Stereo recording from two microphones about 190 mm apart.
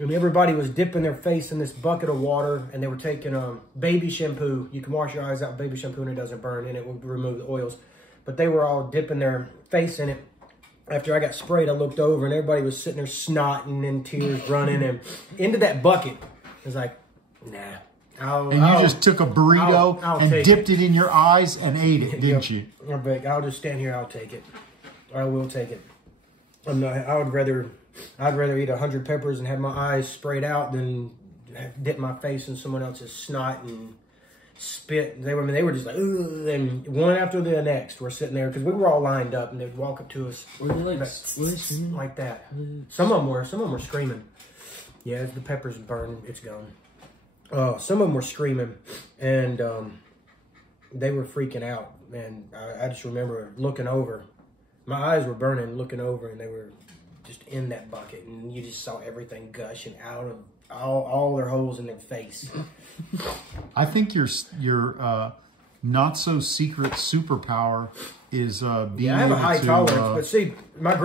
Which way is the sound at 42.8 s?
10° left (ahead or behind).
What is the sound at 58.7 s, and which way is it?
Speech, 10° left (ahead or behind).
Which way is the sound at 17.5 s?
10° left (ahead or behind).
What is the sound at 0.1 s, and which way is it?
Speech, 10° left (ahead or behind).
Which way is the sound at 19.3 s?
25° right (ahead or behind).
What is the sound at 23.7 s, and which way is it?
Speech, 5° left (ahead or behind).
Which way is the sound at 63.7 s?
25° right (ahead or behind).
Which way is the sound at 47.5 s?
5° left (ahead or behind).